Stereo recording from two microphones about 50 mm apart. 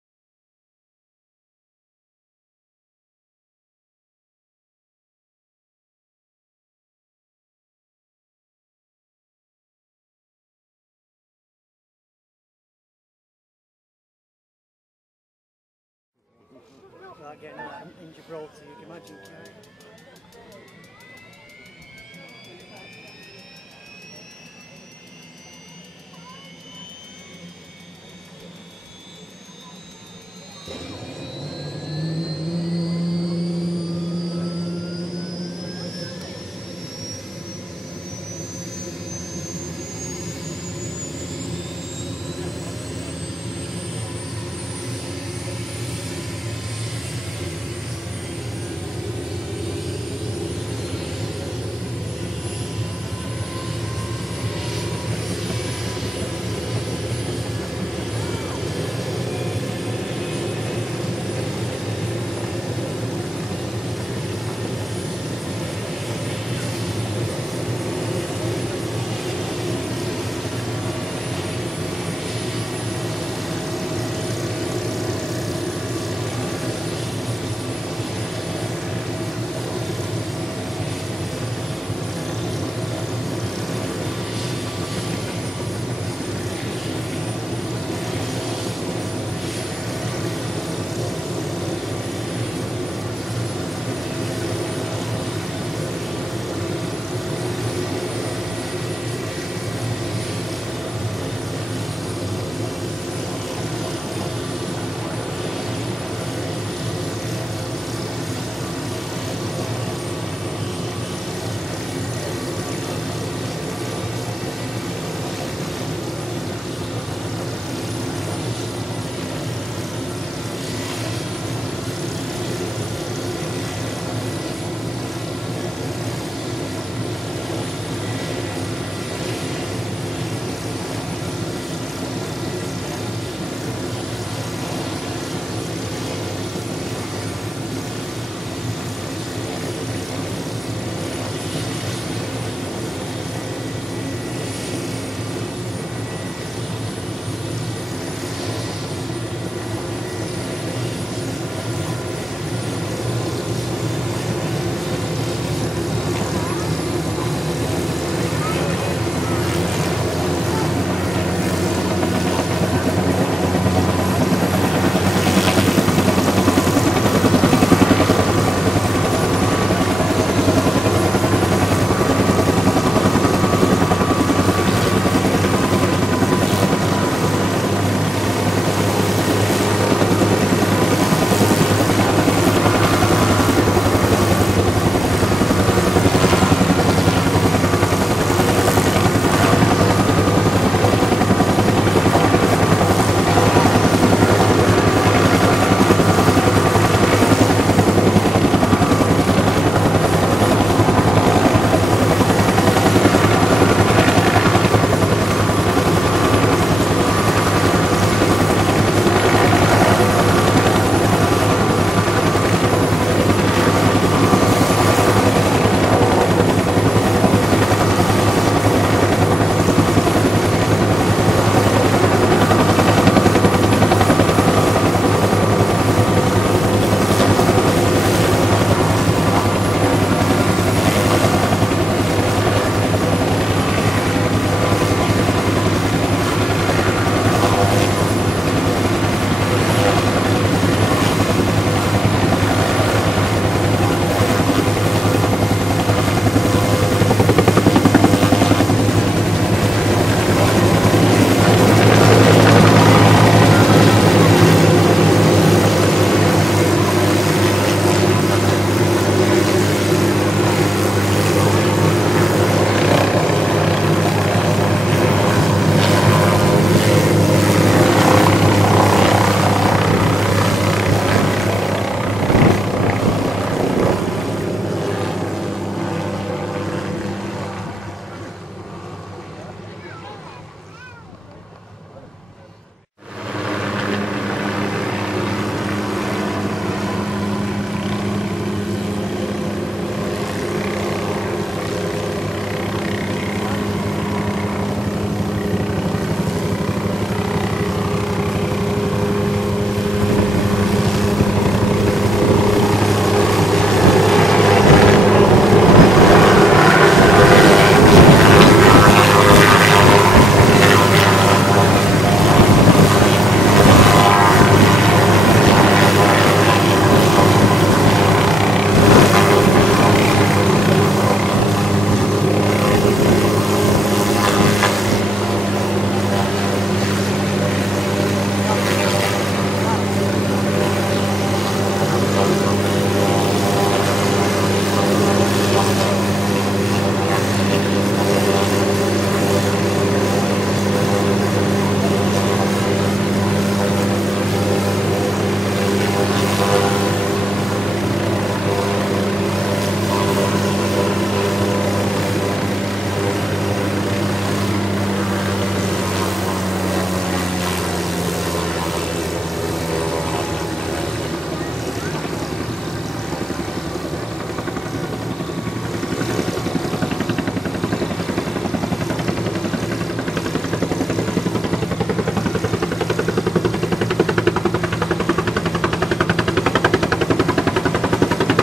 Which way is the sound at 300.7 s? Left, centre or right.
Centre.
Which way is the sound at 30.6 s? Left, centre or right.
Centre.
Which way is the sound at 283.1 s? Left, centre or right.
Centre.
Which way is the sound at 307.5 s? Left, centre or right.
Centre.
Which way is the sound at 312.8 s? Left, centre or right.
Centre.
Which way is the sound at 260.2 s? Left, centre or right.
Centre.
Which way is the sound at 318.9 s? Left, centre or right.
Centre.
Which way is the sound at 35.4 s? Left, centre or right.
Centre.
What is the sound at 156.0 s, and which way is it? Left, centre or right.
Vehicle, centre.